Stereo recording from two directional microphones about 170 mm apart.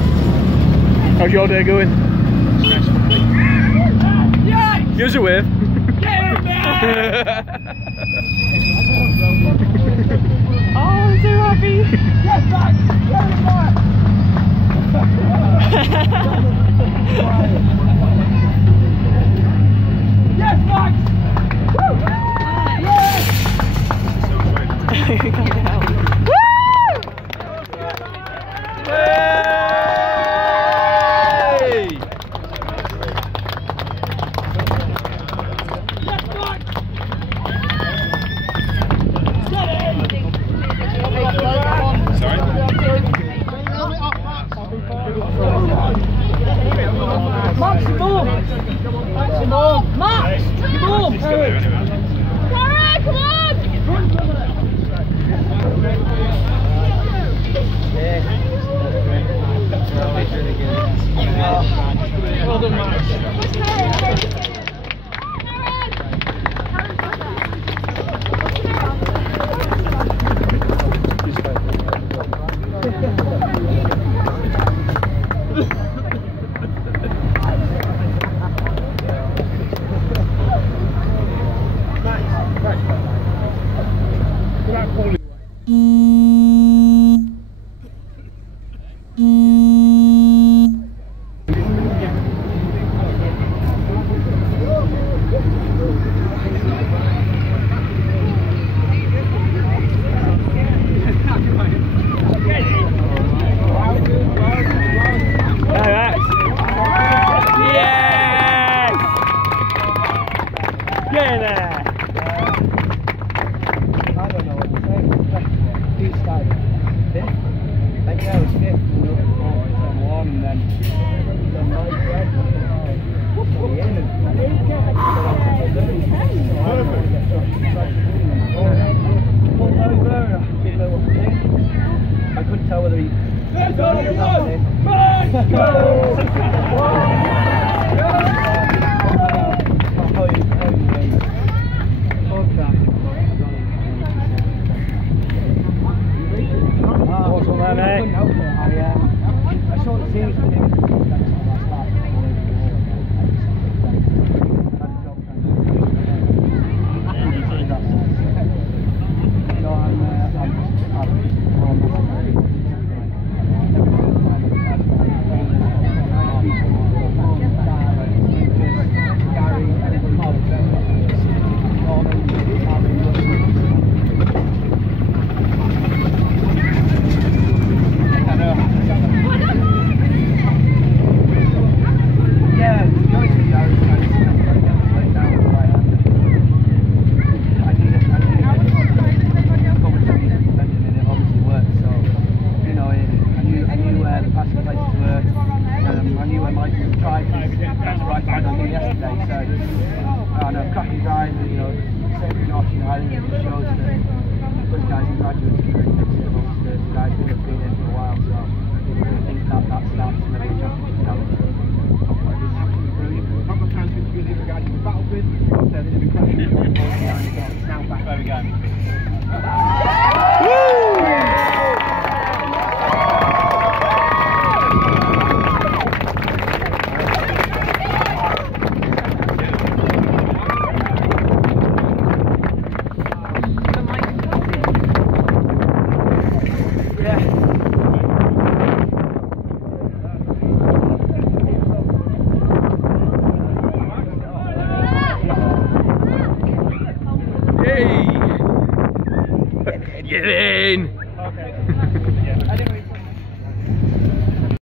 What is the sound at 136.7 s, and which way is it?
Run, 30° left (ahead or behind).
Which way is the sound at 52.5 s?
15° left (ahead or behind).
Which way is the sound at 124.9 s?
25° right (ahead or behind).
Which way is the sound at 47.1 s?
5° left (ahead or behind).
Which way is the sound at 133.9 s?
40° left (ahead or behind).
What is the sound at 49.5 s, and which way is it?
Vehicle, centre (ahead or behind).